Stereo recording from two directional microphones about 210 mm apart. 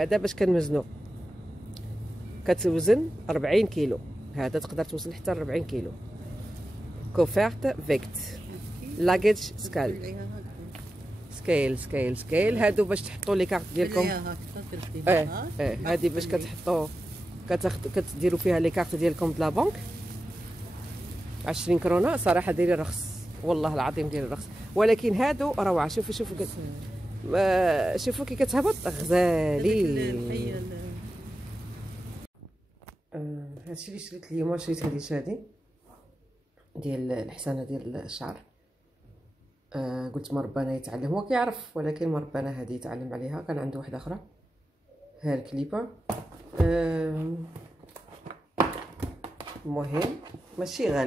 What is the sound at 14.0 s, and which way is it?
Speech, 45° right (ahead or behind).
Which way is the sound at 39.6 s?
5° right (ahead or behind).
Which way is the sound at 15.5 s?
Centre (ahead or behind).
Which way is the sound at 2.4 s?
Centre (ahead or behind).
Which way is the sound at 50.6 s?
Centre (ahead or behind).